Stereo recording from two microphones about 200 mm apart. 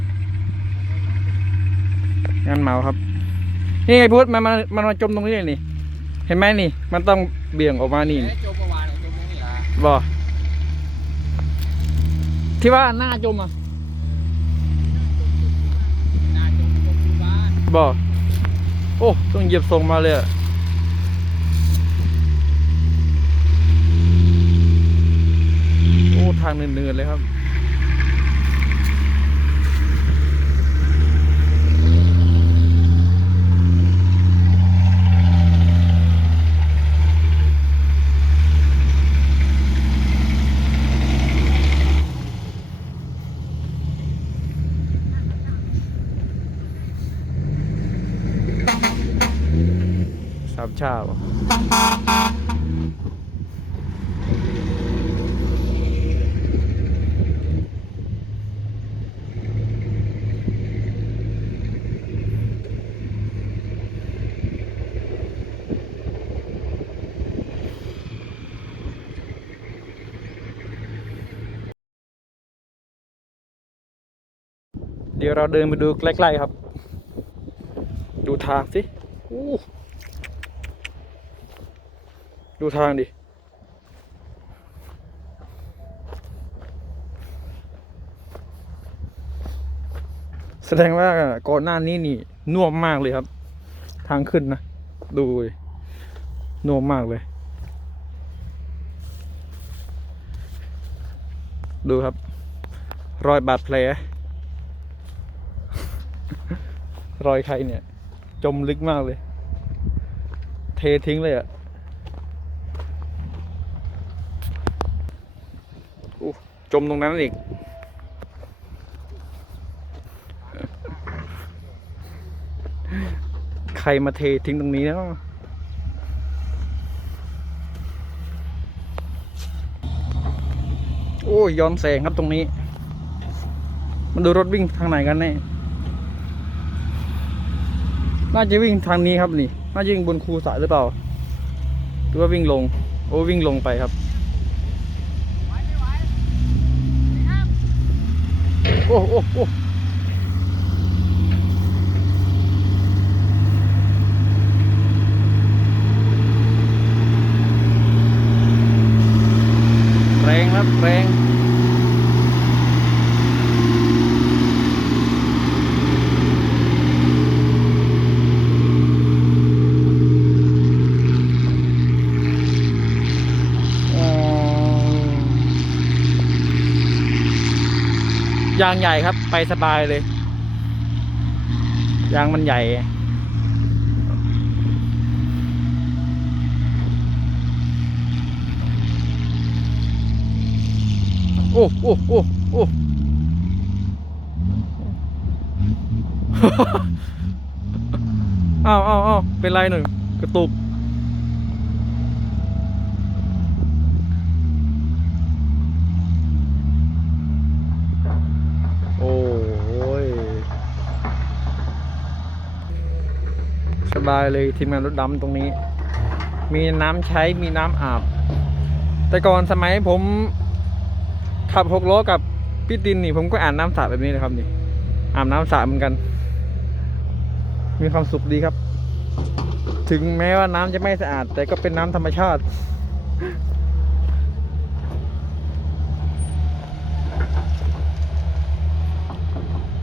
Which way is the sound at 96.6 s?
Centre (ahead or behind).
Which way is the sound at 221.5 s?
5° right (ahead or behind).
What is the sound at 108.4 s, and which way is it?
Speech, centre (ahead or behind).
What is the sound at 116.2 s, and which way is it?
Speech, centre (ahead or behind).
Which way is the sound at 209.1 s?
Centre (ahead or behind).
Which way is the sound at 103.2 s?
Centre (ahead or behind).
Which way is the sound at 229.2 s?
25° left (ahead or behind).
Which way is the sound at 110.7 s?
Centre (ahead or behind).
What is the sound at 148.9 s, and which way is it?
Speech, 5° right (ahead or behind).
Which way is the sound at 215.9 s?
10° right (ahead or behind).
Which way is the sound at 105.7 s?
Centre (ahead or behind).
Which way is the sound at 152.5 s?
20° left (ahead or behind).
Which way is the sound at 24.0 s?
Centre (ahead or behind).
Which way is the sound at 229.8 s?
20° right (ahead or behind).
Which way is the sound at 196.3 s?
Centre (ahead or behind).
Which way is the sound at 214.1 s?
Centre (ahead or behind).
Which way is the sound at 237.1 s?
Centre (ahead or behind).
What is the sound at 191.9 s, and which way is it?
Speech, centre (ahead or behind).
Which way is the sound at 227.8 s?
15° right (ahead or behind).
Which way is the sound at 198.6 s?
Centre (ahead or behind).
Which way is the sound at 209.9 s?
Centre (ahead or behind).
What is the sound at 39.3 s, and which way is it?
Vehicle, centre (ahead or behind).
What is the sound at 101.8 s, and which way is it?
Speech, centre (ahead or behind).